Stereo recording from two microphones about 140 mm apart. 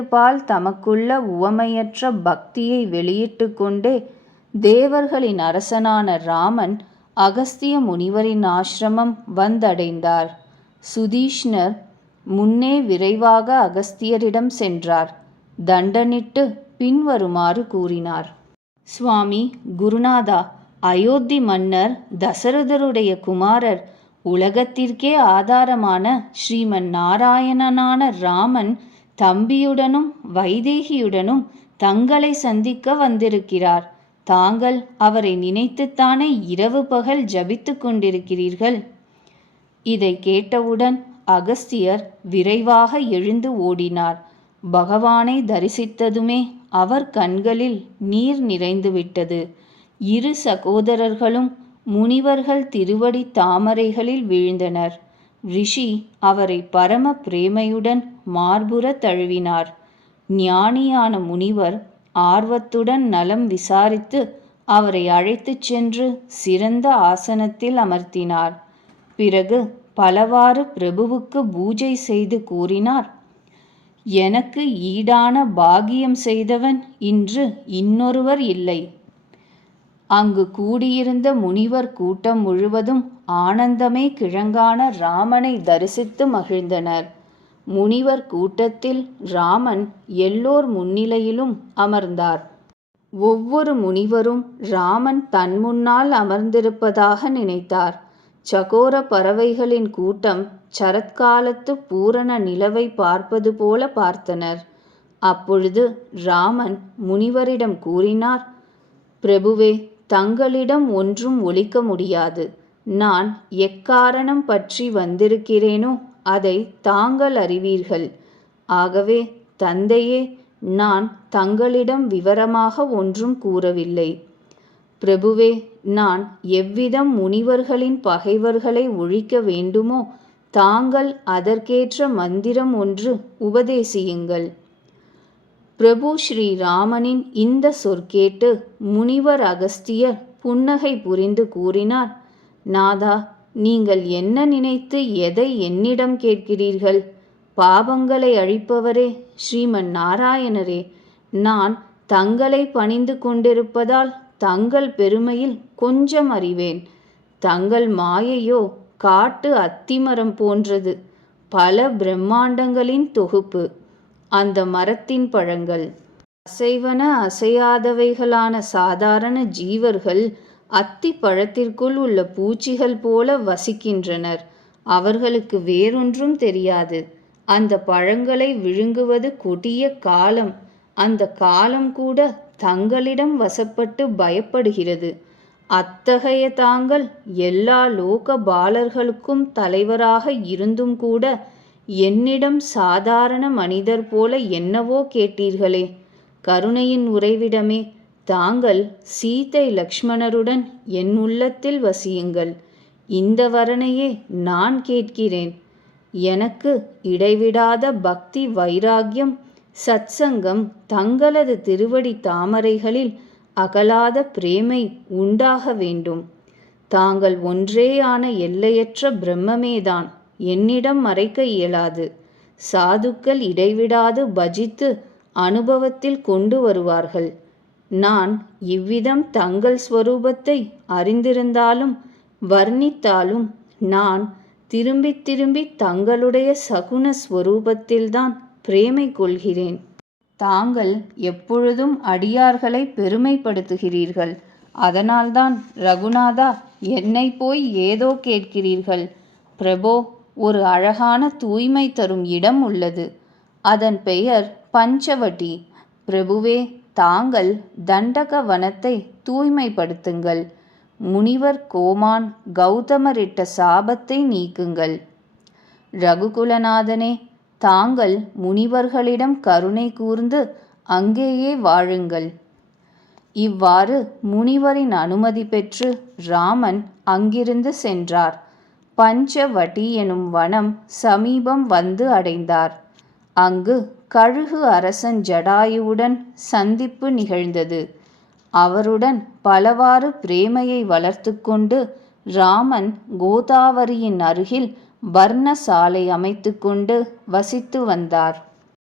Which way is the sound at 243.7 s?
15° left (ahead or behind).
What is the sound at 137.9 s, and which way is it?
A woman's voice, 40° left (ahead or behind).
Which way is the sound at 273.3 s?
25° left (ahead or behind).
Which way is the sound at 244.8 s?
25° left (ahead or behind).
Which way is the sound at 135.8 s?
35° left (ahead or behind).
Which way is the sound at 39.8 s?
45° left (ahead or behind).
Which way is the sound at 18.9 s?
45° left (ahead or behind).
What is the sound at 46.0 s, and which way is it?
A woman's voice, 45° left (ahead or behind).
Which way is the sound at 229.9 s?
45° left (ahead or behind).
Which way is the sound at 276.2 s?
25° left (ahead or behind).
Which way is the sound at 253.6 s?
25° left (ahead or behind).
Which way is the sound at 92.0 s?
35° left (ahead or behind).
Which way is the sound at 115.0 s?
35° left (ahead or behind).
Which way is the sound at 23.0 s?
40° left (ahead or behind).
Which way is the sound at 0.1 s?
15° left (ahead or behind).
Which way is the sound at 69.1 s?
45° left (ahead or behind).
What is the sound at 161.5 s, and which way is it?
A woman's voice, 45° left (ahead or behind).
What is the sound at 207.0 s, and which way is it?
A woman's voice, 45° left (ahead or behind).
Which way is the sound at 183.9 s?
60° left (ahead or behind).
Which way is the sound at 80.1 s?
40° left (ahead or behind).